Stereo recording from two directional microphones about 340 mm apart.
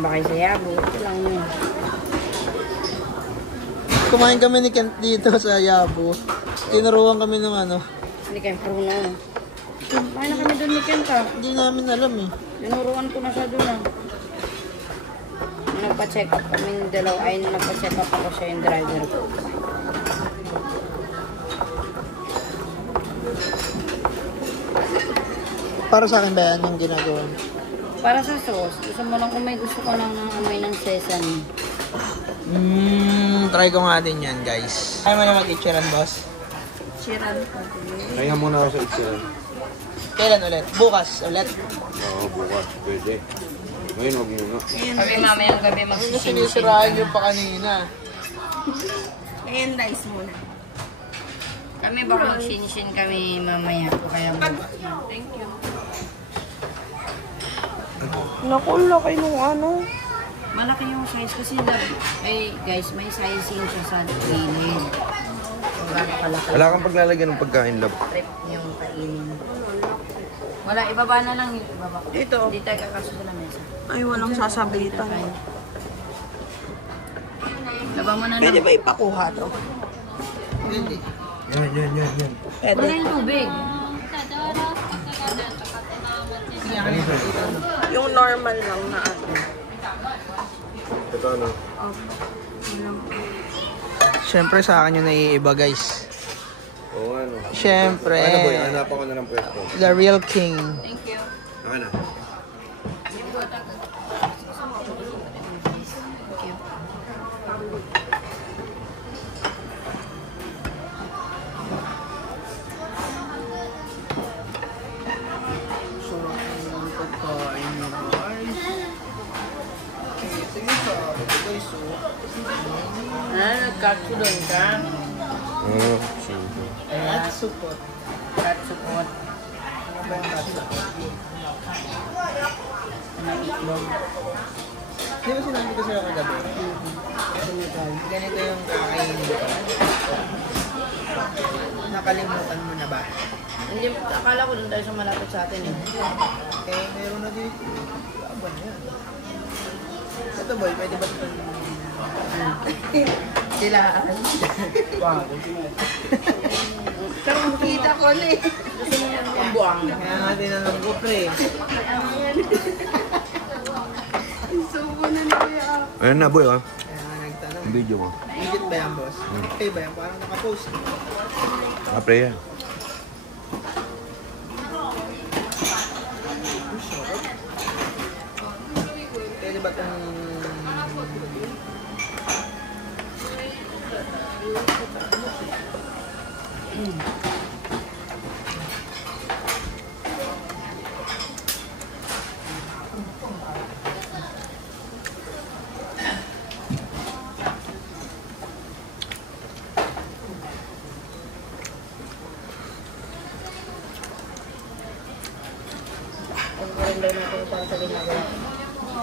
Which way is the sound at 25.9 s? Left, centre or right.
Centre.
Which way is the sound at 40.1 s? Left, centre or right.
Centre.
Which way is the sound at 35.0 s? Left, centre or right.
Centre.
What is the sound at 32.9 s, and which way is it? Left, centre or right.
Speech, centre.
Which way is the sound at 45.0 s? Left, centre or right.
Left.